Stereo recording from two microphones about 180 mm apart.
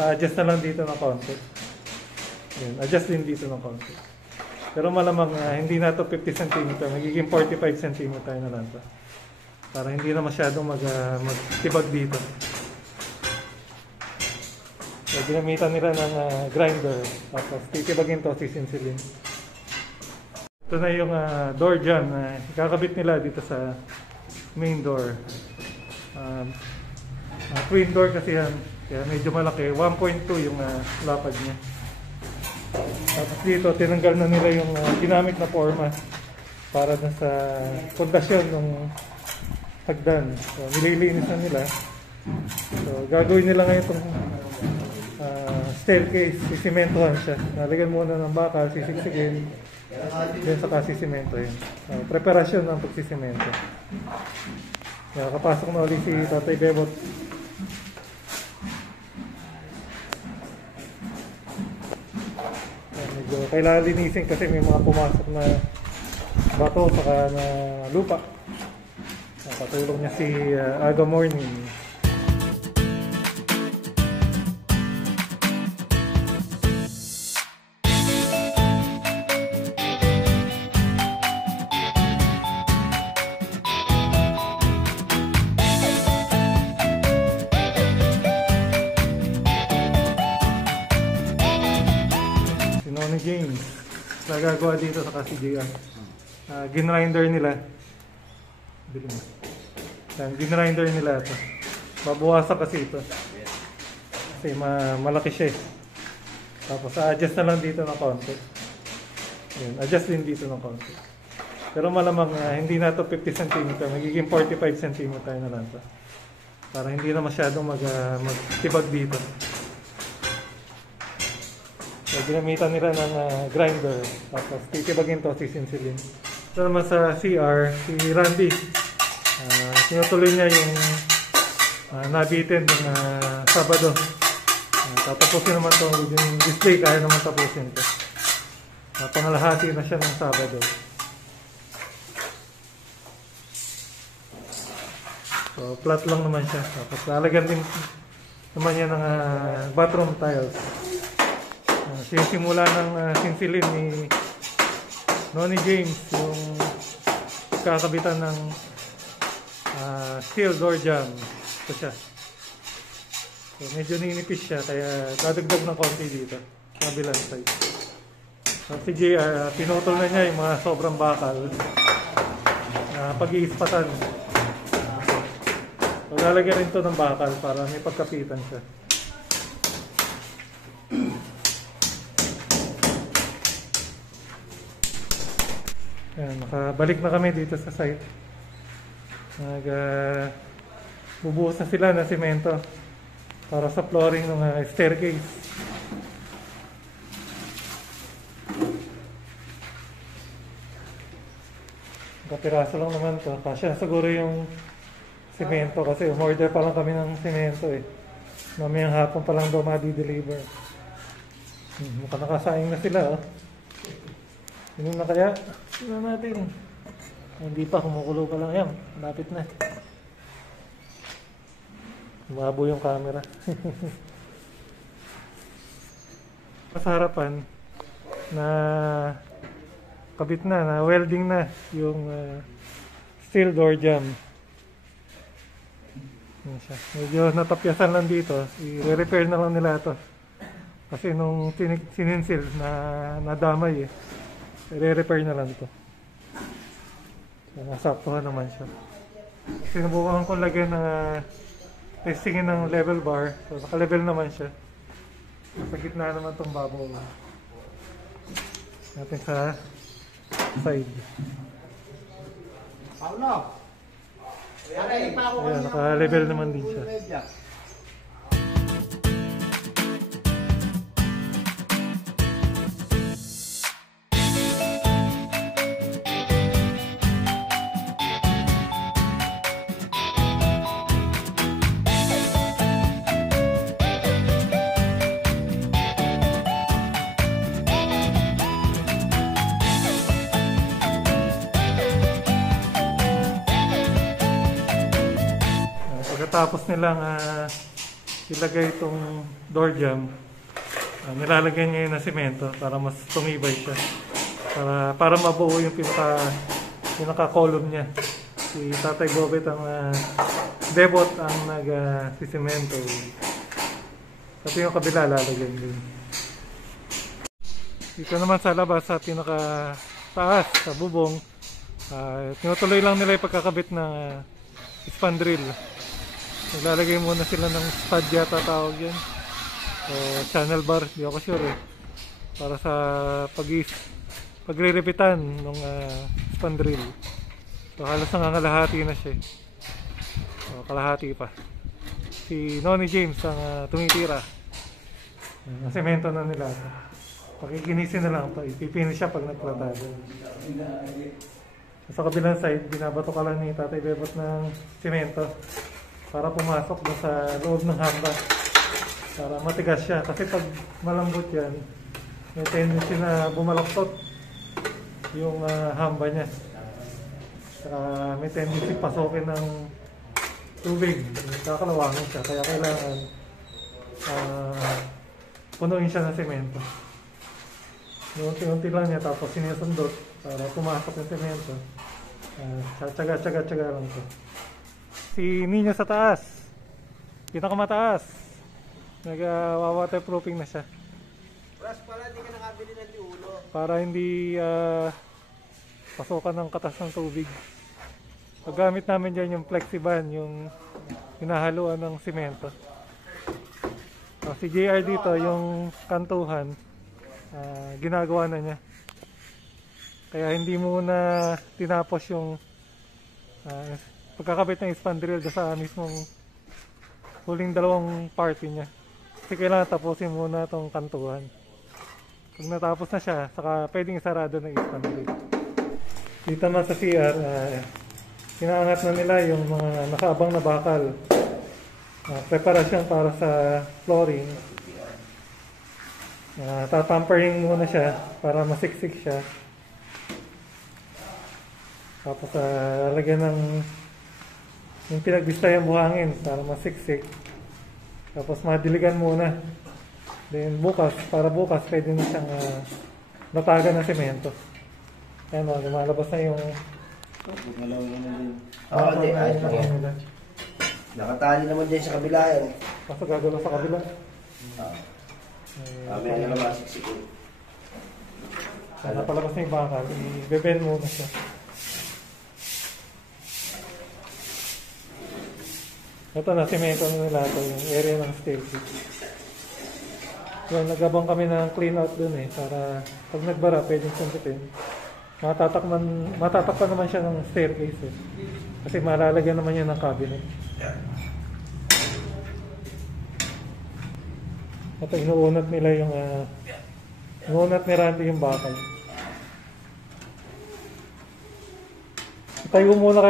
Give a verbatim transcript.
Adjust na lang dito ng konti. Yun, adjust din dito ng konti. Pero malamang uh, hindi na to fifty centimeter, magiging forty-five centimeter na lang to. Para hindi na masyadong mag, uh, magtibag dito. So, ginamitan nila ng uh, grinder. Tapos titibagin to, sisinsilin. Ito na yung uh, door jamb na uh, ikakabit nila dito sa main door. Uh, uh, twin door kasi yan. Kaya medyo malaki. one point two yung uh, lapad niya. Tapos dito, tinanggal na nila yung uh, ginamit na forma para na sa pundasyon ng hagdan. So, nililinis na nila. So, gagawin nila ngayon itong uh, staircase. Sisimentohan siya. Nalagyan muna ng bakal, sisigsigin. Then saka sisimento yun. So, preparasyon ng pagsisimento. Kaya kapasok na ulit si Tatay Bebot. Kailangan linisin kasi may mga pumasok na bato saka na lupa. Patulong niya si uh, Aga Morning. James nagagawa dito sa kasi J R. Uh, ginrinder nila. Yan, ginrinder nila ito. Babawasan kasi ito. Kasi ma malaki siya. Tapos adjust na lang dito ng konti. Yan, adjust din dito ng konti. Pero malamang uh, hindi na to fifty centimeter, magiging forty-five centimeter na lang to. Para hindi na masyadong mag, uh, magtibag dito. So, ginamitan nila ng uh, grinder. Tapos titibagin to, sisinsilin. Ito naman sa C R, si Randy. Uh, tinutuloy niya yung uh, nabitin ng uh, Sabado. Uh, tatapusin naman to yung display, kaya naman tapusin to. Uh, pangalahati na siya ng Sabado. So flat lang naman siya. Tapos lalagyan din naman yan ng uh, bathroom tiles. Sinisimula ng uh, sinsilin ni Nonny James yung kakabitan ng uh, steel door jamb. Ito siya. So, medyo ninipis siya kaya dadagdag ng konti dito sa kabilang side. So, si J R, uh, pinutol na niya yung mga sobrang bakal na uh, pag-iispatan. So, lalagyan rin ito ng bakal para may pagkapitan siya. Ayan, nakabalik na kami dito sa site. Nag uh, bubuhos na sila ng simento para sa flooring ng uh, staircase. Kapiraso lang naman to. Kasya siguro yung simento kasi umorder pa lang kami ng simento eh. Mamayang hapon pa lang daw ma-deliver. Hmm, mukhang nakasaing na sila oh. Inom na kaya? Inom natin. Hindi pa, kumukulo pa lang yan. Malapit na. Umabo yung camera. Sa harapan na kabit na, na welding na yung uh, steel door jamb. Yan siya. Medyo natapyasan lang dito. I-repair na lang nila ito. Kasi nung sininsil na nadamay eh. I-repair na lang ito. So, nasaktuhan naman siya. Sinubukan kong lagyan ng uh, testingin ng level bar. So naka-level naman siya. Sa gitna naman itong babaw natin sa side. Ayan, naka-level naman din siya. Tapos nilang uh, ilagay itong door jamb, uh, nilalagyan ngayon ng semento para mas tumibay siya, para, para mabuo yung pinaka, pinaka column niya. Si Tatay Bobet ang uh, debot ang nag uh, si semento, pati yung kabila lalagyan din. Dito naman sa labas sa pinaka taas sa bubong, uh, tinutuloy lang nila yung pagkakabit ng uh, spandrel. Naglalagay muna sila ng stud yata tawag yan, o channel bar, di ako sure eh, para sa pagre-repetan ng uh, spandrel. So halos nangangalahati na siya, o kalahati pa. Si Nonnie James ang uh, tumitira. Ang semento na nila, pakikinisin na lang ito, ipipinish siya pag nagplatado. Sa kabilang side, binabato ka lang ni Tatay Bebot ng semento para pumasok doon sa loob ng hamba, para matigas siya, kasi pag malambot yan may tendency na bumaloktot yung uh, hamba niya, uh, may tendency pasokin ng tubig, kakalawangin siya, kaya kailangan uh, punuin siya ng semento. Unti-unti lang niya, tapos sinusundot para pumasok yung semento. uh, tsaga-tsaga-tsaga lang ito. Si Nino sa taas, pinakamataas, nag-waterproofing na siya. Pras, para hindi ka nakabili ng ulo. Para hindi uh, pasokan ng katas ng tubig. Paggamit namin dyan yung flexiban, yung hinahaluan ng simento. Uh, si J R dito, yung kantuhan, uh, ginagawa na niya. Kaya hindi muna tinapos yung uh, pagkakabit ng spandrel sa mismong huling dalawang party niya. Kasi kailangan tapusin muna itong kantuhan. Pag natapos na siya, saka pwedeng isarado ng spandrel. Dito na sa C R, uh, inaangat na nila yung mga nakaabang na bakal. Uh, preparasyon para sa flooring. Uh, tatampering muna siya para masiksik siya. Tapos uh, lagyan ng yung pinagbistayang buhangin para masiksik. Tapos madiligan muna. Then bukas, para bukas pwede na siyang uh, natagan ng semento. Ayan o, lumalabas na yung galaw yun na din. Oo, di, ayos lang yan. Nakatali naman dyan sa kabila yan. Basta gagawin sa kabila. Oo. Kami ang naman masiksikin. Napalabas na yung bakal, i-bebend muna siya. Ito na, semento na nila ito, yung area ng staircase. So, nagabang kami ng clean out dun eh, para pag nagbara, pwedeng sundutin. Matatakman, matatakpan naman siya ng staircase eh. Kasi malalagyan naman yan ng cabinet. Ito, inuunat nila yung, uh, inuunat ni Randy yung bakal. Tayo muna kayo.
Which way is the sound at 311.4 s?
Centre (ahead or behind).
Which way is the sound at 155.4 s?
5° left (ahead or behind).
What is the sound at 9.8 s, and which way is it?
A man's voice, 5° left (ahead or behind).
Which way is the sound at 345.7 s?
Centre (ahead or behind).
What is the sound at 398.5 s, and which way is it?
A man's voice, 5° left (ahead or behind).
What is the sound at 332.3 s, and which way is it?
Speech, 15° left (ahead or behind).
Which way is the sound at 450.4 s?
10° left (ahead or behind).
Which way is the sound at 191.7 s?
5° left (ahead or behind).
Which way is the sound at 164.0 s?
5° left (ahead or behind).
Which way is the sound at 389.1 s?
Centre (ahead or behind).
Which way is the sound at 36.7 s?
20° left (ahead or behind).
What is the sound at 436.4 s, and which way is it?
Speech, 10° left (ahead or behind).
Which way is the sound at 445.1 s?
10° left (ahead or behind).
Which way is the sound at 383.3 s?
Centre (ahead or behind).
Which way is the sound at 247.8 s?
20° left (ahead or behind).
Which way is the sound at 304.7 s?
10° right (ahead or behind).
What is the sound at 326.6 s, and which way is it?
Speech, 15° left (ahead or behind).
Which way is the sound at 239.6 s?
5° left (ahead or behind).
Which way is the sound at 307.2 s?
Centre (ahead or behind).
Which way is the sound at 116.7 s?
5° left (ahead or behind).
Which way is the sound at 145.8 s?
5° left (ahead or behind).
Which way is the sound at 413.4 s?
5° left (ahead or behind).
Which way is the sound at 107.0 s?
Centre (ahead or behind).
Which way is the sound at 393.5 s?
5° left (ahead or behind).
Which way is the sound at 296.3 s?
Centre (ahead or behind).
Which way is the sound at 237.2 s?
10° left (ahead or behind).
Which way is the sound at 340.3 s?
15° left (ahead or behind).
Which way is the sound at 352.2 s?
10° left (ahead or behind).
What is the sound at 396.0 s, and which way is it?
Speech, 5° left (ahead or behind).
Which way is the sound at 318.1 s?
10° left (ahead or behind).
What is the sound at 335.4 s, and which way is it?
A man's voice, 15° left (ahead or behind).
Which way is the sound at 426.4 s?
10° left (ahead or behind).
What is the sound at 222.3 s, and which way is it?
A man's voice, 10° left (ahead or behind).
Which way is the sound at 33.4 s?
10° left (ahead or behind).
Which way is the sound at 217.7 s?
Centre (ahead or behind).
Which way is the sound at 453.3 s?
10° left (ahead or behind).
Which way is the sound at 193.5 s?
5° left (ahead or behind).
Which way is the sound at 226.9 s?
5° left (ahead or behind).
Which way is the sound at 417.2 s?
5° left (ahead or behind).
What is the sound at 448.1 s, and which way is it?
Speech, 10° left (ahead or behind).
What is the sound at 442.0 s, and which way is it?
Speech, 10° left (ahead or behind).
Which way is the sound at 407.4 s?
5° left (ahead or behind).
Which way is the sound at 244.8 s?
10° left (ahead or behind).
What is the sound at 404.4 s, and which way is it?
A man's voice, 5° left (ahead or behind).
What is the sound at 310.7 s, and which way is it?
Speech, 5° right (ahead or behind).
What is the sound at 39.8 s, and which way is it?
Speech, 20° left (ahead or behind).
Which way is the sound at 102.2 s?
5° left (ahead or behind).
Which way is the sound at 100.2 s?
5° left (ahead or behind).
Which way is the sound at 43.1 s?
20° left (ahead or behind).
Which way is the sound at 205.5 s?
10° left (ahead or behind).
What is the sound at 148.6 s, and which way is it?
A man's voice, 10° left (ahead or behind).